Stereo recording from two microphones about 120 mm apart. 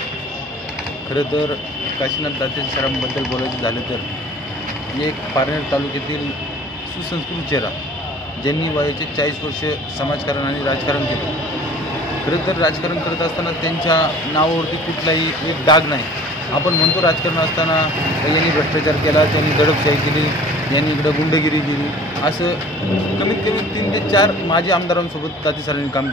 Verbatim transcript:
खरं तर काशीनाथ दाते सरांबद्दल बोलायचं झालं तर एक पारनेर तालुक्यातील सुसंस्कृत चेहरा, ज्यांनी वयाचे चाळीस वर्ष समाजकारण आणि राजकारण केलं. खरं तर राजकारण करत असताना त्यांच्या नावावरती कुठलाही एक डाग नाही. आपण म्हणतो राजकारण असताना यांनी भ्रष्टाचार केला, त्यांनी दडपशाही केली, यांनी इकडं गुंडगिरी केली, असं कमीत कमी तीन ते चार माजी आमदारांसोबत दाते सरांनी काम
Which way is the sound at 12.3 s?
35° left (ahead or behind).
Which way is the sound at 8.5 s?
30° left (ahead or behind).